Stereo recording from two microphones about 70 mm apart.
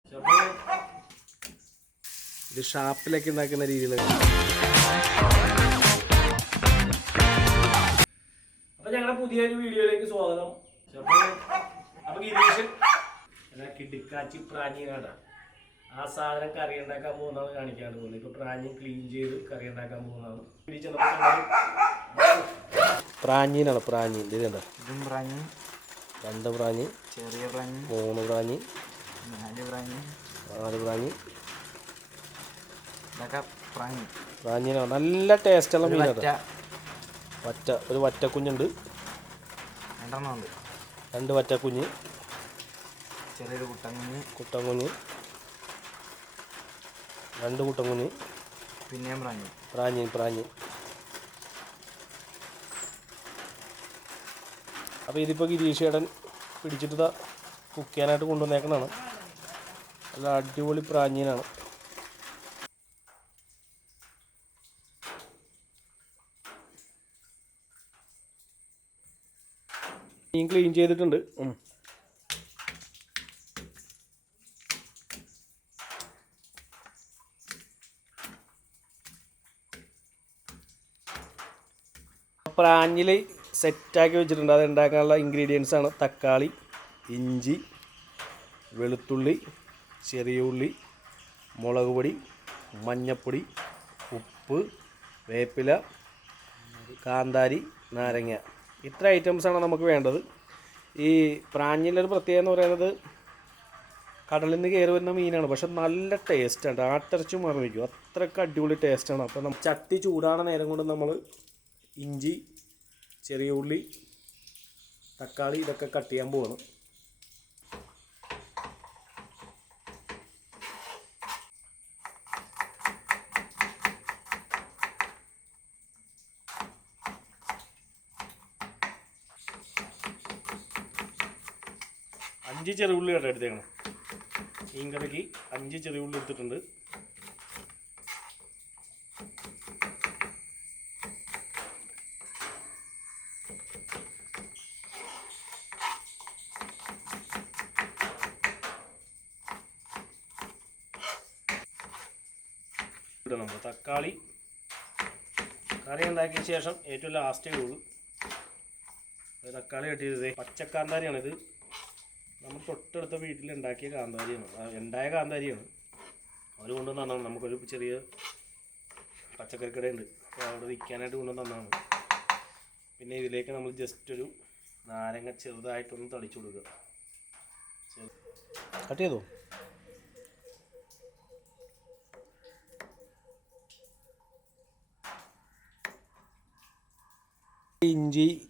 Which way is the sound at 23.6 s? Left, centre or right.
Centre.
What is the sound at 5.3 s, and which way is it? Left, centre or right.
Music, centre.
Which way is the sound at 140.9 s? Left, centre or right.
Centre.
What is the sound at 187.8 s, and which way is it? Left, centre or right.
Speech, centre.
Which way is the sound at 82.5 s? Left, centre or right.
Centre.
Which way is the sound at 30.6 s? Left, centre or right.
Centre.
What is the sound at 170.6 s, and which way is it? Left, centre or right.
Speech, centre.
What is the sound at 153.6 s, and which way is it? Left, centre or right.
Speech, centre.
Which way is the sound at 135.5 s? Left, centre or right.
Centre.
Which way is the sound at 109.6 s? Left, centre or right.
Left.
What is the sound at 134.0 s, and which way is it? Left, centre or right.
Typewriter, centre.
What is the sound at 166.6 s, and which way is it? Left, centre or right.
Speech, centre.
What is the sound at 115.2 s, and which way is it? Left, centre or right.
Speech, left.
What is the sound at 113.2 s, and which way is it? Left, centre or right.
Speech, left.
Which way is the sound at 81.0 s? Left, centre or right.
Centre.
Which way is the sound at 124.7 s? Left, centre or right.
Centre.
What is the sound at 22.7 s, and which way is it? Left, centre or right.
Zipper, right.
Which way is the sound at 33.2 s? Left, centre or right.
Centre.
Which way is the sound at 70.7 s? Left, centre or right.
Centre.